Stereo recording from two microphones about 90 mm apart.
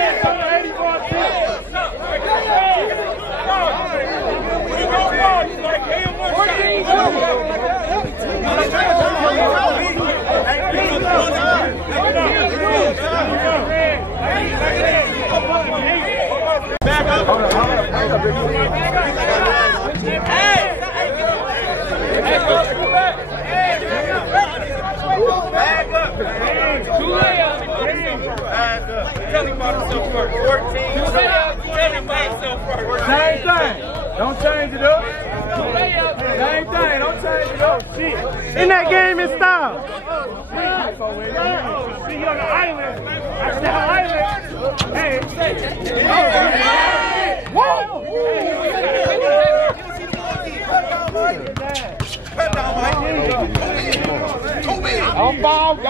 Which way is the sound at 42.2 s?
20° right (ahead or behind).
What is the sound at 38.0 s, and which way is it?
Speech, 25° right (ahead or behind).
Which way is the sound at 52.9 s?
20° right (ahead or behind).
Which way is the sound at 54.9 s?
25° right (ahead or behind).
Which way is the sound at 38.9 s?
15° left (ahead or behind).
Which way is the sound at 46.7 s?
15° right (ahead or behind).